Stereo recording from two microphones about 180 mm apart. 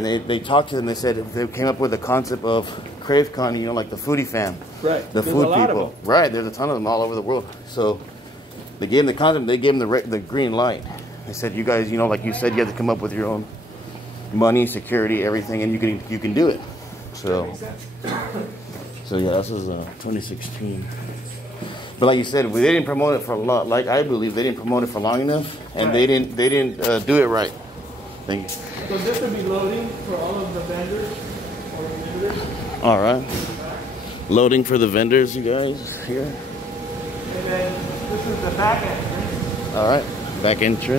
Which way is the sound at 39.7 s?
25° left (ahead or behind).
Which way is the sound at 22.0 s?
25° left (ahead or behind).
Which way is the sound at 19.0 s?
25° left (ahead or behind).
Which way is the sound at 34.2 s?
40° left (ahead or behind).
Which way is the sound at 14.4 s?
15° left (ahead or behind).